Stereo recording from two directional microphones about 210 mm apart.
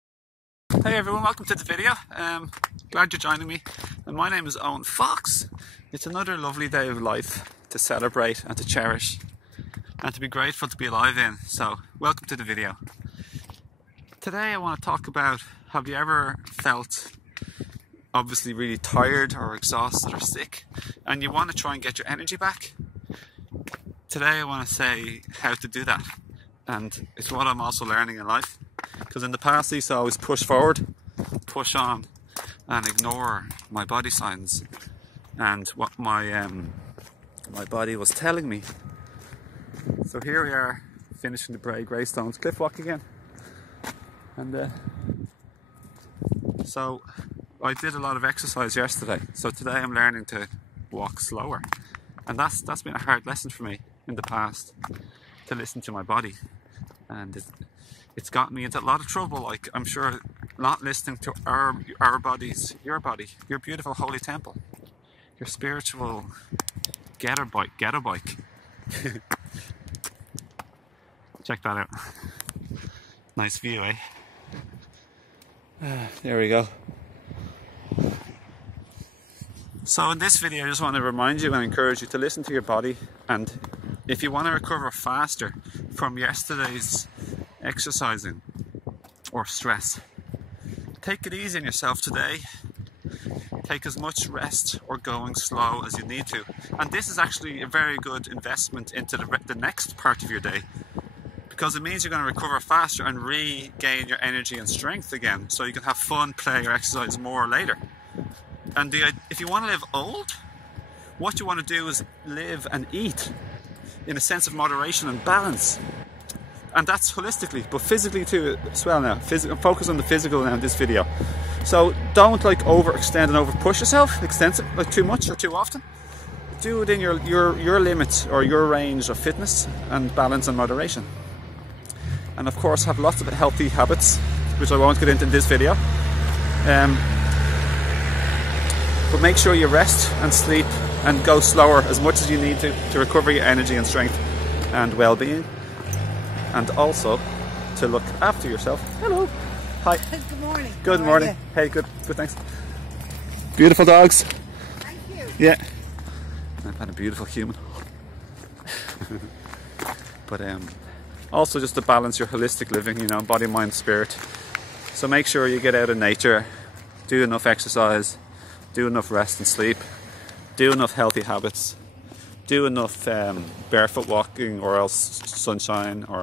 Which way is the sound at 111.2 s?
Centre (ahead or behind).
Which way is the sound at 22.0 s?
Centre (ahead or behind).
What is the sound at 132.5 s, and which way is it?
Speech, centre (ahead or behind).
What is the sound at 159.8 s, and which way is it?
Walk, centre (ahead or behind).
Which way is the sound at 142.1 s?
35° left (ahead or behind).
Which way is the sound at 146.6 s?
Centre (ahead or behind).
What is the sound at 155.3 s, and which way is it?
Speech, 45° right (ahead or behind).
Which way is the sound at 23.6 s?
Centre (ahead or behind).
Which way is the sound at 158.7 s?
5° left (ahead or behind).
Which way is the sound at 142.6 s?
Centre (ahead or behind).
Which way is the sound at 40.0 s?
10° left (ahead or behind).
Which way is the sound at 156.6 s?
5° left (ahead or behind).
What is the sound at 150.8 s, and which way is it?
Speech, centre (ahead or behind).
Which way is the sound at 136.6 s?
Centre (ahead or behind).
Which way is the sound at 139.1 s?
Centre (ahead or behind).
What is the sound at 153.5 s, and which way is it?
Speech, 50° right (ahead or behind).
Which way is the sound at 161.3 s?
Centre (ahead or behind).